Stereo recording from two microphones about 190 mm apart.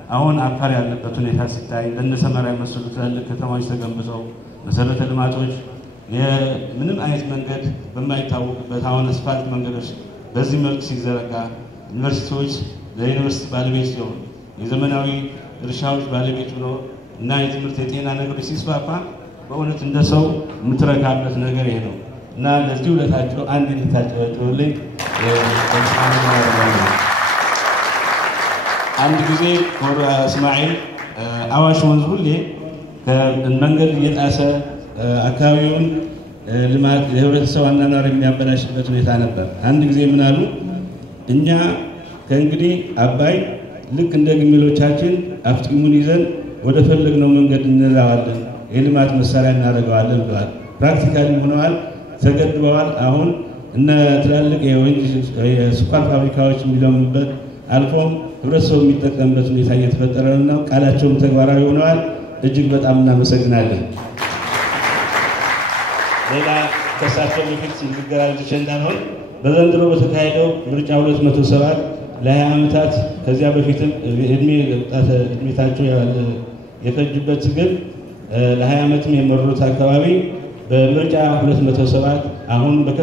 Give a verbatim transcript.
አሁን አፋር ያለበት ሁኔታ ሲታይ ለነሰመራ መስሉ ትላልቅ ከተማዎች ተገንብተው መሰረተ ልማቶች የምንም አይነት መንገድ በማይታወቅበት አሁን አስፋልት መንገዶች በዚህ መልክ ሲዘረጋ ዩኒቨርሲቲዎች ለዩኒቨርሲቲ ባለቤት ሲሆኑ የዘመናዊ እርሻዎች ባለቤት ሆነው እና የትምህርት የጤና ነገሮች ሲስፋፋ በእውነት እንደሰው ምትረካበት ነገር ይሄ ነው እና ለዚህ ሁለታቸው አንድ እንታጨው ላይ አንድ ጊዜ ወር እስማኤል አዋሽ ወንዝ ሁሌ ከመንገድ እየጣሰ አካባቢውን ልማት ለህብረተሰቡ አናናር የሚያበላሽበት ሁኔታ ነበር አንድ ጊዜ ምን አሉ እኛ ከእንግዲህ አባይ ልክ እንደ ግመሎቻችን አፍጢሙን ይዘን ወደ ፈለግነው መንገድ እንራዋለን የልማት መሳሪያ እናደርጋለን ብለዋል ፕራክቲካሊ ሆነዋል ተገድበዋል አሁን እነ ትላልቅ የስኳር ፋብሪካዎች የሚለሙበት አልፎም ህብረተሰቡ የሚጠቀምበት ሁኔታ እየተፈጠረ ነው ቃላቸውም ተግባራዊ ሆነዋል እጅግ በጣም እናመሰግናለን ሌላ ተሳትፎ ምክት ይገራል ተሸንዳነው በዘንድሮ በተካሄደው ምርጫ ሁለት መቶ ሰባት ለሃያ ዓመታት ከዚያ በፊትም እድሜ እድሜታቸው የፈጅበት ግን ለሃያ ዓመትም የመሩት አካባቢ በምርጫ ሁለት መቶ ሰባት አሁን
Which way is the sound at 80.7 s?
45° right (ahead or behind).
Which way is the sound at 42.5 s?
55° right (ahead or behind).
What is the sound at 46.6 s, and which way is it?
A man's voice, 60° right (ahead or behind).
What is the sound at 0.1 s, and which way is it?
A man's voice, 10° left (ahead or behind).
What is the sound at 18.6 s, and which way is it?
A man's voice, 15° left (ahead or behind).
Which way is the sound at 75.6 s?
50° right (ahead or behind).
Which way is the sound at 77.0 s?
50° right (ahead or behind).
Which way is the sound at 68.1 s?
45° right (ahead or behind).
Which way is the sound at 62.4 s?
55° right (ahead or behind).